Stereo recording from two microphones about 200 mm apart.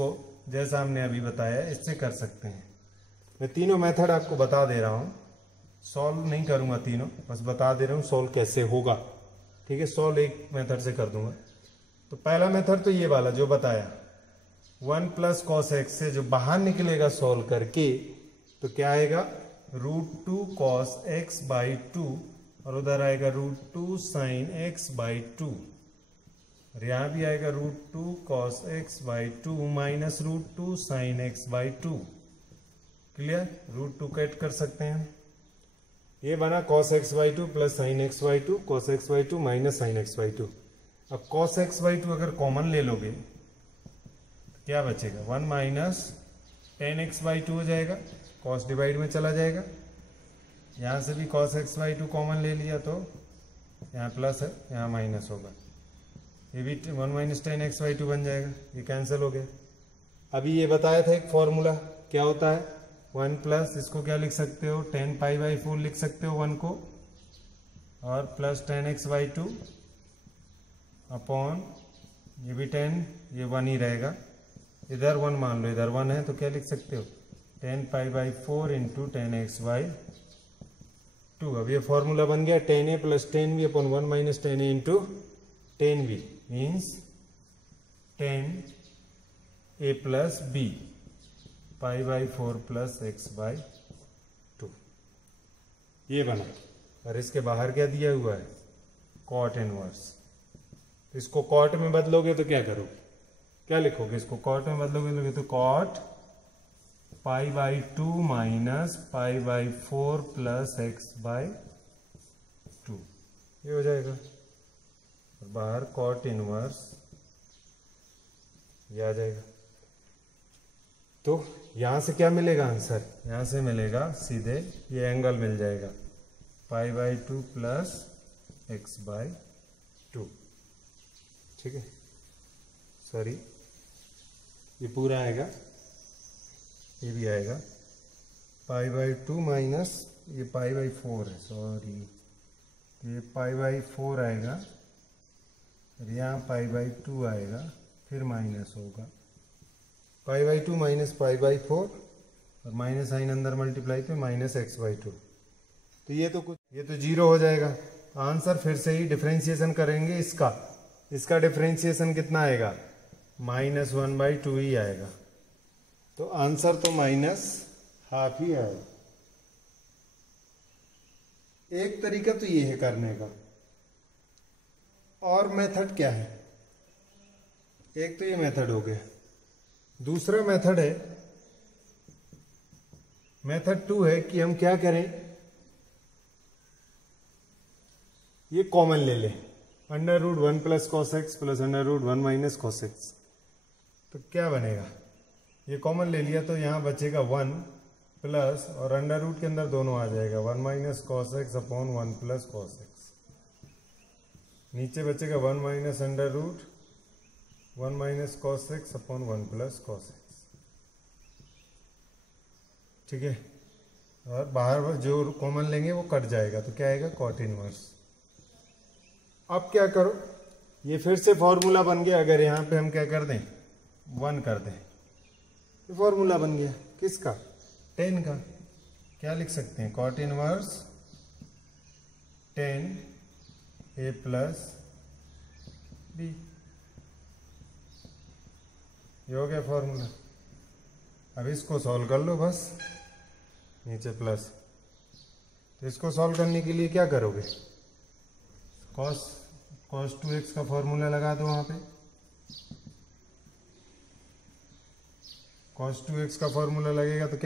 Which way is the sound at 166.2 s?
25° right (ahead or behind).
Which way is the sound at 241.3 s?
5° left (ahead or behind).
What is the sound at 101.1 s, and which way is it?
A man's voice, 20° right (ahead or behind).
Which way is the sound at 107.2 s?
10° right (ahead or behind).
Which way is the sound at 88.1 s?
10° right (ahead or behind).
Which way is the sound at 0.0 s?
10° right (ahead or behind).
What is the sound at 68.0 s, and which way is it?
A man's voice, 10° right (ahead or behind).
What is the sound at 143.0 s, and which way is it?
A man's voice, 5° right (ahead or behind).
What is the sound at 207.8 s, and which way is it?
A man's voice, 5° left (ahead or behind).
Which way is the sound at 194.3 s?
5° right (ahead or behind).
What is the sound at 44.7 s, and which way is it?
Speech, 10° right (ahead or behind).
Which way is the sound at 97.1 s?
15° right (ahead or behind).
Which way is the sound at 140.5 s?
10° right (ahead or behind).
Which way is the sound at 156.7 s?
15° right (ahead or behind).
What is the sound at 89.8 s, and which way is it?
Speech, 10° right (ahead or behind).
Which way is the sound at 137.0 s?
10° right (ahead or behind).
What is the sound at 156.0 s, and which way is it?
A man's voice, 30° right (ahead or behind).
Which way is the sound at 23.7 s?
10° right (ahead or behind).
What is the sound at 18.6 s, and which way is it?
A man's voice, 10° right (ahead or behind).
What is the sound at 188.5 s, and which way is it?
A man's voice, 20° right (ahead or behind).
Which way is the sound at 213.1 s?
Centre (ahead or behind).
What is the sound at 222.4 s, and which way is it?
Speech, 10° right (ahead or behind).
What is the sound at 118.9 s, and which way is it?
Speech, 15° right (ahead or behind).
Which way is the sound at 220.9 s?
25° right (ahead or behind).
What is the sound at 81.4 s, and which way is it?
A man's voice, 10° right (ahead or behind).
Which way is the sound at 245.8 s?
Centre (ahead or behind).